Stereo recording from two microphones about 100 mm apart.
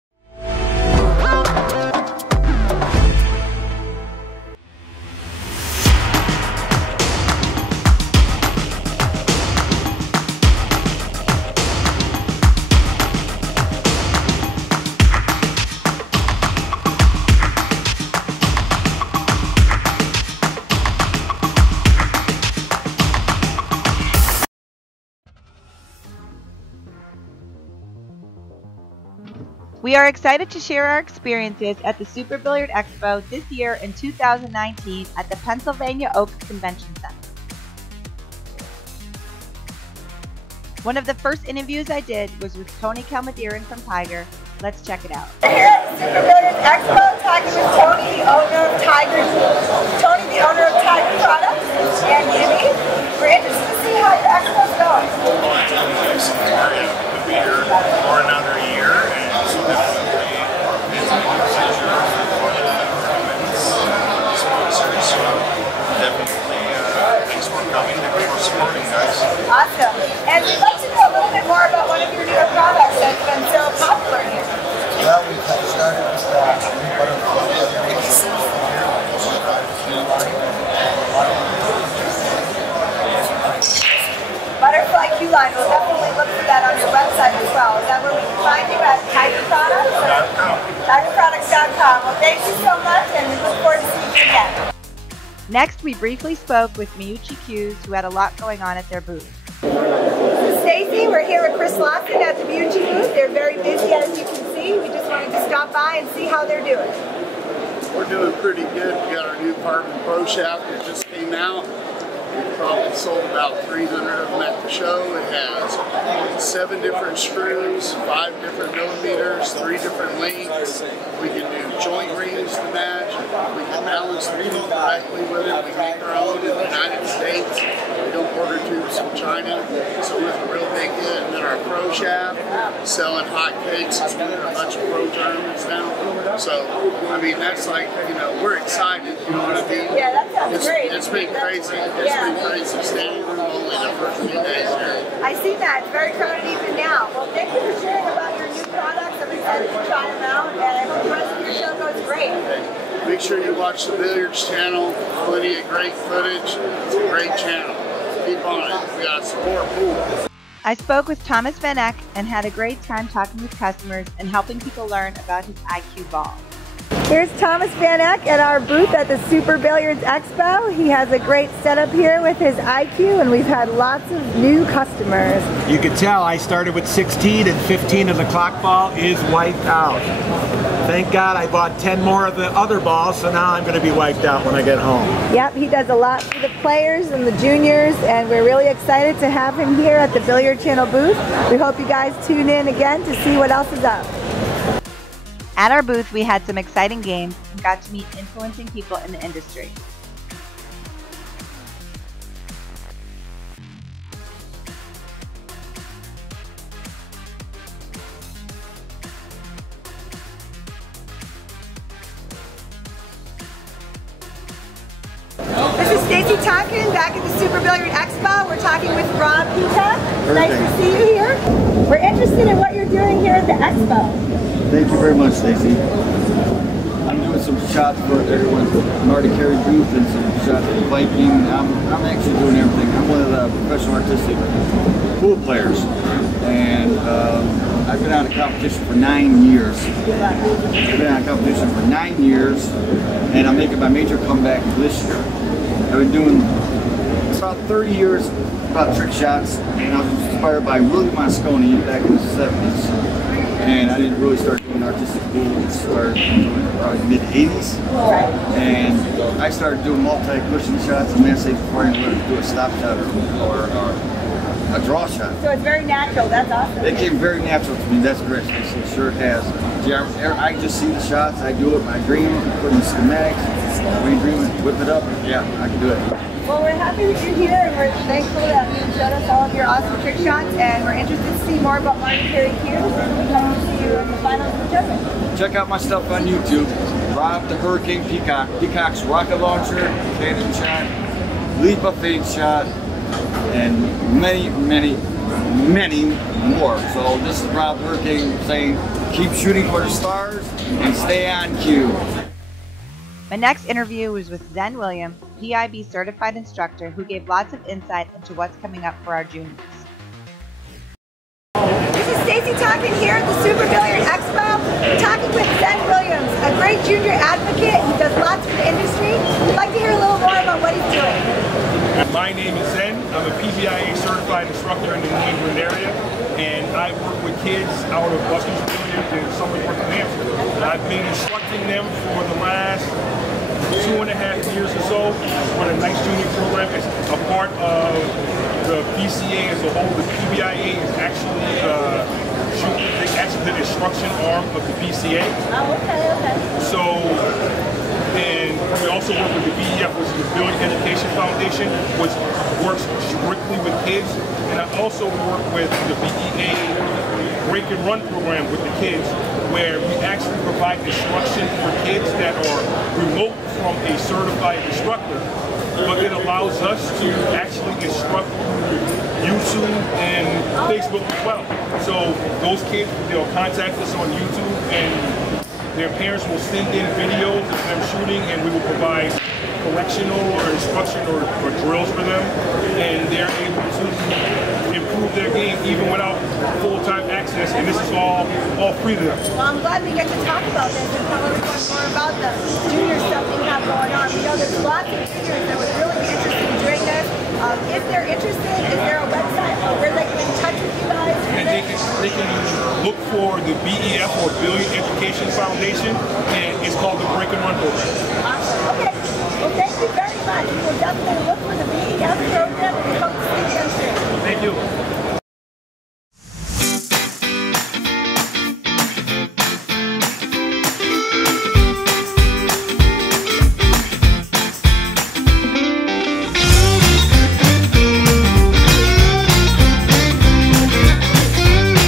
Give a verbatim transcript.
We are excited to share our experiences at the Super Billiard Expo this year in two thousand nineteen at the Pennsylvania Oaks Convention Center. One of the first interviews I did was with Tony Kalmadiran from Tiger. Let's check it out. We're here at the Super Billiard Expo talking with Tony, the owner of Tiger, Tony, the owner of Tiger Products, and Jimmy. We're interested to see how your expo's going. Oh, it's amazing. It's great to be here for another year, and so definitely it's a good pleasure for one of the tournaments uh, sponsors. So definitely uh, thanks for coming and for supporting, guys. Awesome. And we'd like to know a little bit more about one of your newer products that's been so popular here. Well, we started with uh, butter base here. Butterfly Q-Line, we'll definitely look for that on your website as well. Is that where we can find you at Tiger Products? Tiger Products dot com. Well, thank you so much, and we look forward to seeing you again. Next, we briefly spoke with Miyuchi Q's, who had a lot going on at their booth. Stacy, we're here with Chris Lawson at the Miyuchi booth. They're very busy, as you can see. We just wanted to stop by and see how they're doing. We're doing pretty good. We got our new Carbon Pro shaft that just came out. We've probably sold about three hundred of them at the show. It has seven different screws, five different millimeters, three different lengths. We can do joint rings to match. We can balance the tube directly with it. We make our own in the United States. We don't order tubes from China, so it's a real big hit. And then our Pro shaft, selling hot cakes, is doing a bunch of Pro tournaments now. So, I mean, that's like, you know, we're excited, you know what I mean? Yeah, that sounds it's, great. It's been crazy. It's yeah. been crazy standing room only the first few days here. I see that. It's very crowded even now. Well, thank you for sharing about your new products. I'm excited to try them out, and I hope the rest of your show goes great. Okay. Make sure you watch the Billiards channel. Plenty of great footage. It's a great channel. Keep on it. We got to support pool. I spoke with Thomas Van Eck and had a great time talking with customers and helping people learn about his I Q ball. Here's Thomas Van Eck at our booth at the Super Billiards Expo. He has a great setup here with his I Q, and we've had lots of new customers. You can tell I started with sixteen, and fifteen of the clock ball is wiped out. Thank God I bought ten more of the other balls, so now I'm going to be wiped out when I get home. Yep, he does a lot for the players and the juniors, and we're really excited to have him here at the Billiard Channel booth. We hope you guys tune in again to see what else is up. At our booth, we had some exciting games and got to meet influencing people in the industry. This is Stacy Tonkin back at the Super Billiard Expo. We're talking with Rob Pita. Nice to see you here. We're interested in what you're doing here at the Expo. Thank you very much, Stacy. I'm doing some shots for everyone, Marty Carey booth and some shots for Viking. I'm, I'm actually doing everything. I'm one of the professional artistic pool players, and um, I've been out of competition for nine years. I've been out of competition for nine years, and I'm making my major comeback this year. I've been doing about thirty years about trick shots, and I was inspired by Willie Mosconi back in the seventies. And I didn't really start doing artistic pool until probably mid eighties. And I started doing multi-cushion shots and massage before I learned to do a stop shot or, or, or a draw shot. So it's very natural. That's awesome. It came very natural to me. That's great. It sure has. I just see the shots. I do it. I dream. Put in the schematics. Re-dream it. Whip it up. Yeah, I can do it. Well, we're happy that you're here, and we're thankful that you showed us all of your awesome trick shots, and we're interested to see more about Marty Carey Q. We come to see you in the finals of the tournament. Check out my stuff on YouTube. Rob the Hurricane Peacock. Peacock's rocket launcher, cannon shot, lead buffet shot, and many, many, many more. So this is Rob Hurricane saying, keep shooting for the stars and stay on cue. My next interview was with Zen William, P I B certified instructor, who gave lots of insight into what's coming up for our juniors. This is Stacy talking here at the Super Billiard Expo. We're talking with Zen Williams, a great junior advocate. He does lots for the industry. We'd like to hear a little more about what he's doing. My name is Zen. I'm a P B I A certified instructor in the New England area, and I work with kids out of Buster's Billiard in Somersworth, New Hampshire. I've been instructing them for the last two and a half years or so on a nice junior program. It's a part of the B C A as a whole. The P B I A is actually uh, the, actually the instruction arm of the B C A. Oh, okay, okay. So, and we also work with the B E F, which is the Billiard Education Foundation, which works strictly with kids. And I also work with the B E A Break and Run program with the kids, where we actually provide instruction for kids that are remote from a certified instructor, but it allows us to actually instruct YouTube and Facebook as well. So those kids, they'll contact us on YouTube, and their parents will send in videos of them shooting, and we will provide correctional or instruction or, or drills for them, and they're able to improve their game even without full-time access, and this is all all free to them. Well, I'm glad we get to talk about this and tell everyone more about the junior stuff that you have going on. We know there's lots of juniors that would really be interested in doing this. Um, if they're interested, is there a website where they can get in touch with you guys? And they can, they can look for the B E F or Billiard Education Foundation, and it's called the Break and Run program. Awesome. Okay. Well, thank you very much. We will definitely look for the B E F program, and we hope to see you soon. Thank you.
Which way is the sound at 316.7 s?
5° right (ahead or behind).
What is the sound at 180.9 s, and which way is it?
Speech, 5° right (ahead or behind).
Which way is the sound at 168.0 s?
20° left (ahead or behind).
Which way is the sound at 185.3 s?
20° left (ahead or behind).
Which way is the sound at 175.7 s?
5° left (ahead or behind).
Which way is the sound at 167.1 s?
20° left (ahead or behind).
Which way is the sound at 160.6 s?
Centre (ahead or behind).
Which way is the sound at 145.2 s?
10° right (ahead or behind).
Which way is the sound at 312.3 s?
Centre (ahead or behind).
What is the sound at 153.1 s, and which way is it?
Speech, centre (ahead or behind).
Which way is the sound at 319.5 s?
Centre (ahead or behind).